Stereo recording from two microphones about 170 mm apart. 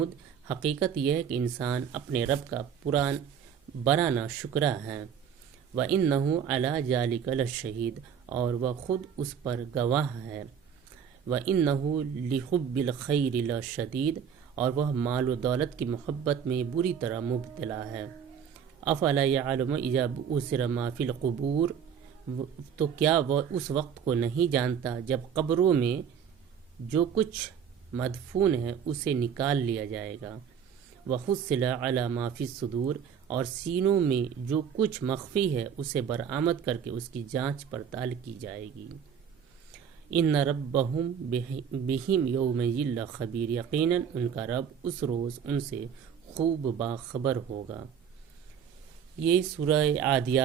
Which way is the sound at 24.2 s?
5° right (ahead or behind).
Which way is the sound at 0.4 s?
Centre (ahead or behind).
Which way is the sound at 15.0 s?
5° right (ahead or behind).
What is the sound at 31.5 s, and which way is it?
Speech, 5° right (ahead or behind).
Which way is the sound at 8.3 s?
15° right (ahead or behind).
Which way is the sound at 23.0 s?
5° right (ahead or behind).